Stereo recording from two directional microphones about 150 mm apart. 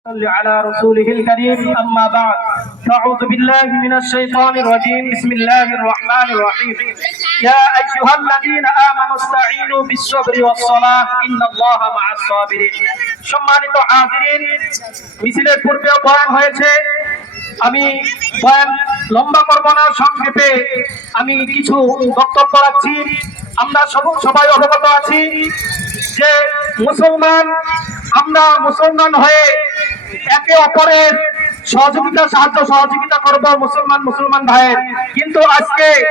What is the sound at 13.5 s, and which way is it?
A man's voice, 40° left (ahead or behind).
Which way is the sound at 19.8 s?
30° left (ahead or behind).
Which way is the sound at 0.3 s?
20° left (ahead or behind).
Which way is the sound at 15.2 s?
35° left (ahead or behind).